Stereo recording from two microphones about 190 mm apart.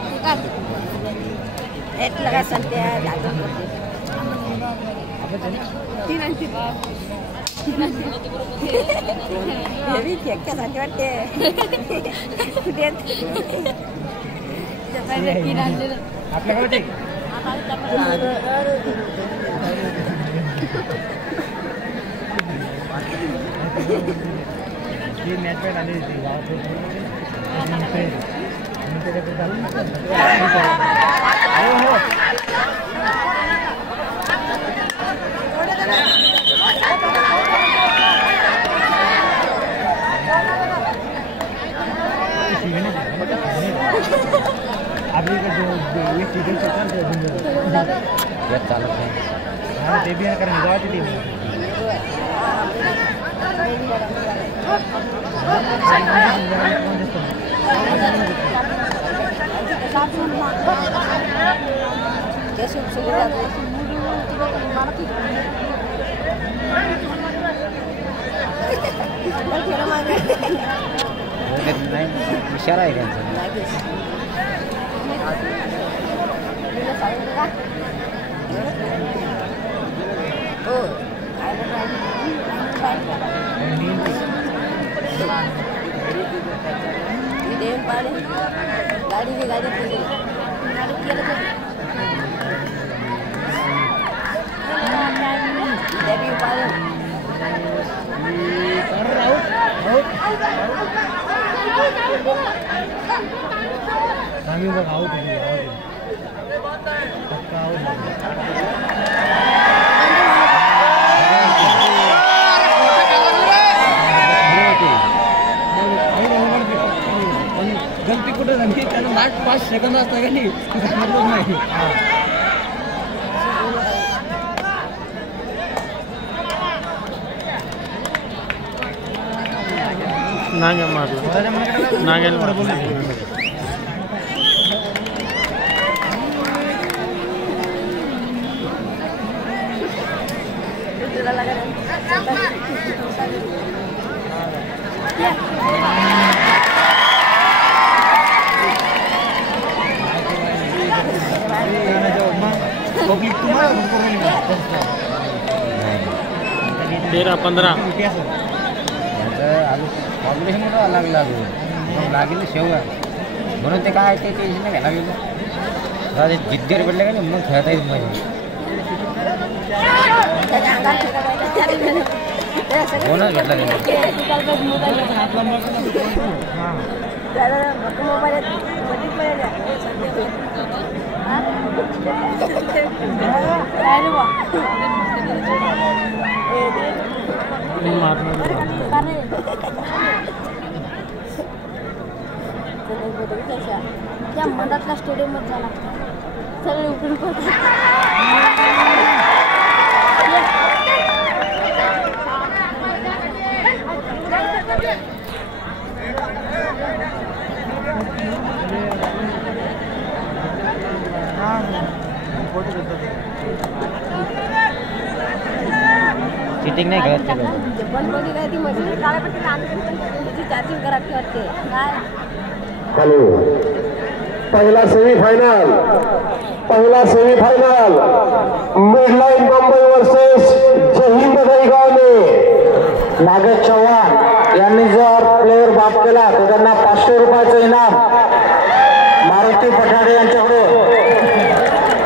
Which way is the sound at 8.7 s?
10° right (ahead or behind).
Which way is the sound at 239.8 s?
45° left (ahead or behind).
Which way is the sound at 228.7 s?
25° left (ahead or behind).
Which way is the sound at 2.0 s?
10° right (ahead or behind).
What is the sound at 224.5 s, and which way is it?
Speech, 55° left (ahead or behind).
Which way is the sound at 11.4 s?
20° right (ahead or behind).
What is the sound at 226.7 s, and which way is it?
A man's voice, 45° left (ahead or behind).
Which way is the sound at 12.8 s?
10° right (ahead or behind).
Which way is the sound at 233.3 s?
45° left (ahead or behind).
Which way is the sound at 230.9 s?
35° left (ahead or behind).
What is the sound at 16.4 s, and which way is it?
Speech, 50° right (ahead or behind).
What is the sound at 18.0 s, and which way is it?
Speech, 25° right (ahead or behind).